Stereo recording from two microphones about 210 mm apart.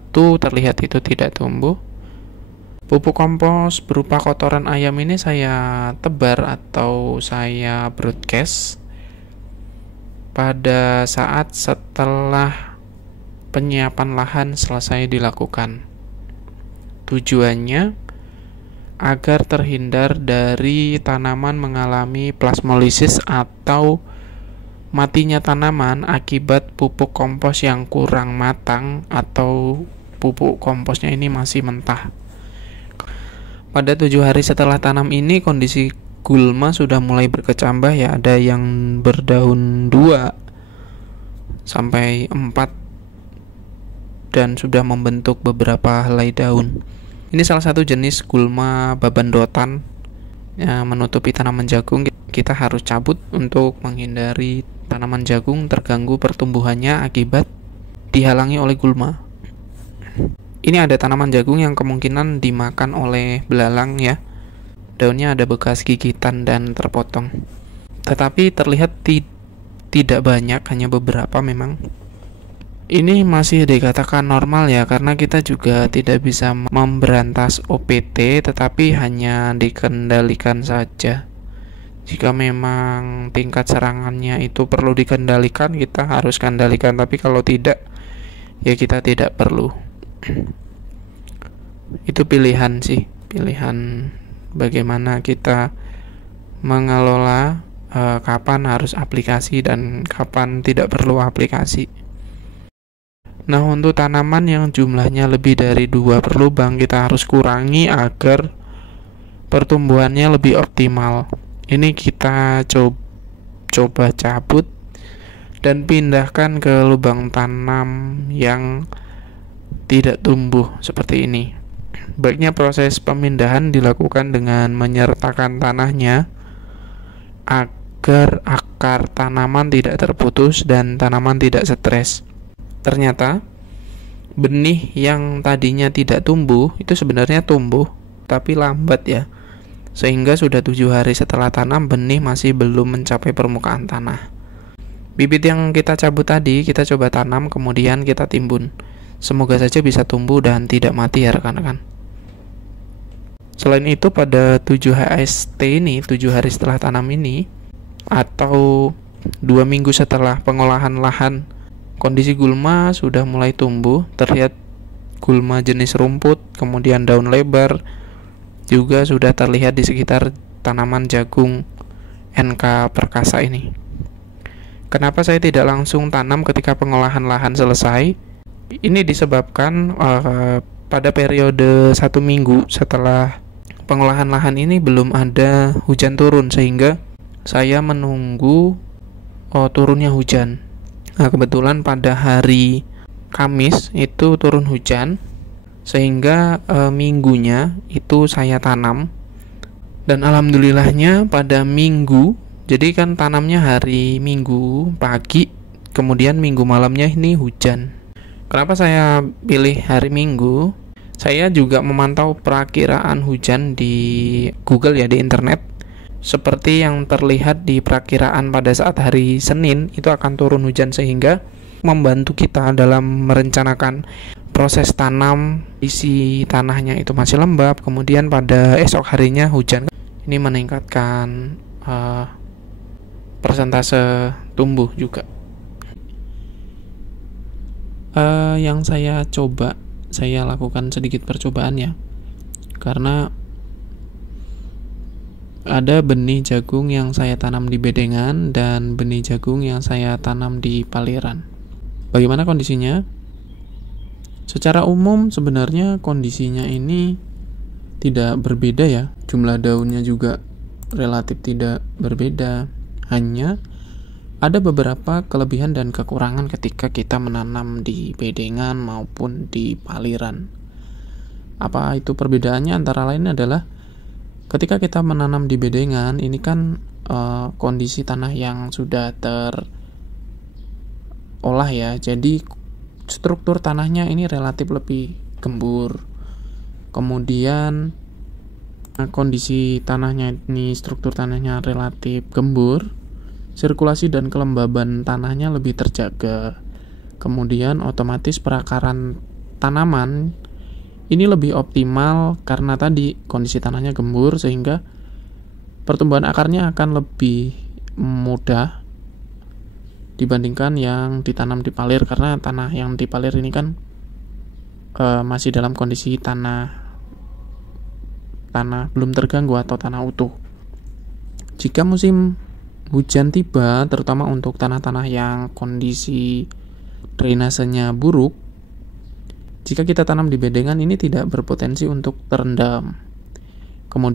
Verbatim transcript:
satu terlihat itu tidak tumbuh. Pupuk kompos berupa kotoran ayam ini saya tebar atau saya broadcast pada saat setelah penyiapan lahan selesai dilakukan. Tujuannya agar terhindar dari tanaman mengalami plasmolisis atau matinya tanaman akibat pupuk kompos yang kurang matang atau pupuk komposnya ini masih mentah. Pada tujuh hari setelah tanam ini kondisi gulma sudah mulai berkecambah ya, ada yang berdaun dua sampai empat dan sudah membentuk beberapa helai daun. Ini salah satu jenis gulma babandotan yang menutupi tanaman jagung. Kita harus cabut untuk menghindari tanaman jagung terganggu pertumbuhannya akibat dihalangi oleh gulma. Ini ada tanaman jagung yang kemungkinan dimakan oleh belalang ya. Daunnya ada bekas gigitan dan terpotong. Tetapi terlihat ti- tidak banyak, hanya beberapa memang. Ini masih dikatakan normal ya, karena kita juga tidak bisa memberantas O P T, tetapi hanya dikendalikan saja. Jika memang tingkat serangannya itu perlu dikendalikan, kita harus kendalikan, tapi kalau tidak, ya kita tidak perlu. Itu pilihan sih, pilihan bagaimana kita mengelola eh, kapan harus aplikasi dan kapan tidak perlu aplikasi. Nah, untuk tanaman yang jumlahnya lebih dari dua per lubang, kita harus kurangi agar pertumbuhannya lebih optimal. Ini kita co- coba cabut dan pindahkan ke lubang tanam yang tidak tumbuh seperti ini. Baiknya proses pemindahan dilakukan dengan menyertakan tanahnya agar akar tanaman tidak terputus dan tanaman tidak stres. Ternyata benih yang tadinya tidak tumbuh itu sebenarnya tumbuh, tapi lambat ya. Sehingga sudah tujuh hari setelah tanam, benih masih belum mencapai permukaan tanah. Bibit yang kita cabut tadi kita coba tanam, kemudian kita timbun. Semoga saja bisa tumbuh dan tidak mati ya rekan-rekan. Selain itu, pada tujuh H S T ini, tujuh hari setelah tanam ini, atau dua minggu setelah pengolahan lahan, kondisi gulma sudah mulai tumbuh. Terlihat gulma jenis rumput, kemudian daun lebar, juga sudah terlihat di sekitar tanaman jagung N K Perkasa ini. Kenapa saya tidak langsung tanam ketika pengolahan lahan selesai? Ini disebabkan uh, pada periode satu minggu setelah pengolahan lahan ini belum ada hujan turun, sehingga saya menunggu oh, turunnya hujan. Nah, kebetulan pada hari Kamis itu turun hujan, sehingga e, minggunya itu saya tanam. Dan alhamdulillahnya pada minggu, jadi kan tanamnya hari Minggu pagi, kemudian minggu malamnya ini hujan. Kenapa saya pilih hari Minggu? Saya juga memantau perakiraan hujan di Google ya, di internet. Seperti yang terlihat di perakiraan pada saat hari Senin itu akan turun hujan, sehingga membantu kita dalam merencanakan proses tanam. Isi tanahnya itu masih lembab, kemudian pada esok harinya hujan. Ini meningkatkan uh, persentase tumbuh juga. Uh, yang saya coba, saya lakukan sedikit percobaan ya, karena ada benih jagung yang saya tanam di bedengan dan benih jagung yang saya tanam di paliran. Bagaimana kondisinya? Secara umum sebenarnya kondisinya ini tidak berbeda ya. Jumlah daunnya juga relatif tidak berbeda. Hanya ada beberapa kelebihan dan kekurangan ketika kita menanam di bedengan maupun di paliran. Apa itu perbedaannya? Antara lain adalah ketika kita menanam di bedengan, ini kan uh, kondisi tanah yang sudah terolah ya, jadi struktur tanahnya ini relatif lebih gembur. Kemudian nah, kondisi tanahnya ini, struktur tanahnya relatif gembur, sirkulasi dan kelembaban tanahnya lebih terjaga. Kemudian otomatis perakaran tanaman ini lebih optimal karena tadi kondisi tanahnya gembur, sehingga pertumbuhan akarnya akan lebih mudah dibandingkan yang ditanam di palir, karena tanah yang di palir ini kan e, masih dalam kondisi tanah tanah belum terganggu atau tanah utuh. Jika musim hujan tiba, terutama untuk tanah-tanah yang kondisi drainasenya buruk, jika kita tanam di bedengan ini tidak berpotensi untuk terendam. Kemudian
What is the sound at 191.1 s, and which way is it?
Speech, 55° right (ahead or behind).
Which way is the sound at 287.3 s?
20° right (ahead or behind).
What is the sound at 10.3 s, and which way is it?
Speech, 45° right (ahead or behind).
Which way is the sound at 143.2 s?
50° right (ahead or behind).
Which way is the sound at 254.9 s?
20° right (ahead or behind).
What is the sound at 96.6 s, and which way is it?
Speech, 50° right (ahead or behind).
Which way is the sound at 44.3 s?
55° right (ahead or behind).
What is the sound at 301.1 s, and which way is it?
Speech, 30° right (ahead or behind).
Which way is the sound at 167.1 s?
55° right (ahead or behind).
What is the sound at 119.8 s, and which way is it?
Speech, 55° right (ahead or behind).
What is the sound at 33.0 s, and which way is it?
Whispering, 50° right (ahead or behind).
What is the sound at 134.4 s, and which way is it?
Speech, 50° right (ahead or behind).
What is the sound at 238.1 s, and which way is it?
Speech, 35° right (ahead or behind).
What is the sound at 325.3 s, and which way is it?
Speech, 20° right (ahead or behind).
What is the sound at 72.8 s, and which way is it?
A man's voice, 55° right (ahead or behind).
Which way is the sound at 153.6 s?
50° right (ahead or behind).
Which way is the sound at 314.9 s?
25° right (ahead or behind).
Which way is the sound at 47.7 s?
50° right (ahead or behind).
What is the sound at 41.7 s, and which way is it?
Speech, 55° right (ahead or behind).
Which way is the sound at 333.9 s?
25° right (ahead or behind).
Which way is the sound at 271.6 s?
25° right (ahead or behind).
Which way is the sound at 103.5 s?
50° right (ahead or behind).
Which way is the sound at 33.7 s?
55° right (ahead or behind).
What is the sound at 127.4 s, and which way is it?
Speech, 55° right (ahead or behind).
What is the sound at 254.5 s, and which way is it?
Speech, 30° right (ahead or behind).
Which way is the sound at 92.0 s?
50° right (ahead or behind).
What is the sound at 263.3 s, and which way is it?
A man's voice, 25° right (ahead or behind).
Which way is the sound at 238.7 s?
35° right (ahead or behind).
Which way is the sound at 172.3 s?
55° right (ahead or behind).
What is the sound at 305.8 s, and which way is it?
Speech, 25° right (ahead or behind).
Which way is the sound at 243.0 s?
35° right (ahead or behind).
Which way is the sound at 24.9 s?
45° right (ahead or behind).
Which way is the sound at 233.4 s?
45° right (ahead or behind).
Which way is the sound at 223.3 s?
55° right (ahead or behind).